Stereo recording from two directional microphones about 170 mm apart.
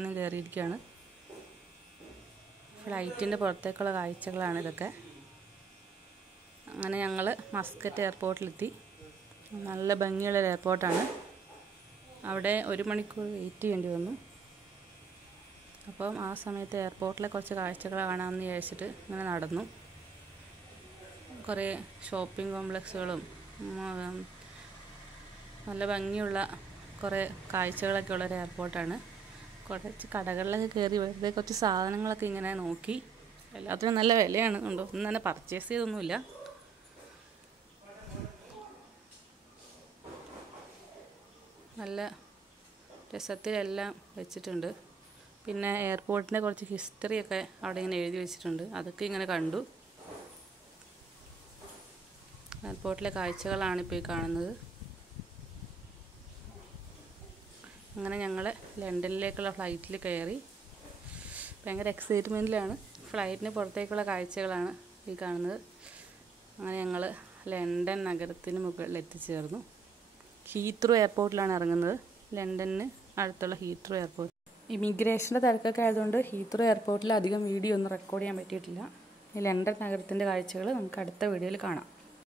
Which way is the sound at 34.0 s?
20° right (ahead or behind).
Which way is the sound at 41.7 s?
5° right (ahead or behind).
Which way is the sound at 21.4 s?
10° right (ahead or behind).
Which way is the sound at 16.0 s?
10° right (ahead or behind).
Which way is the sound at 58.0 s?
5° right (ahead or behind).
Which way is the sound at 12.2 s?
10° right (ahead or behind).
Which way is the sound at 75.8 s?
10° left (ahead or behind).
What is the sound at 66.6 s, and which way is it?
Speech, 10° right (ahead or behind).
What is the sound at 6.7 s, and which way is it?
Speech, 10° right (ahead or behind).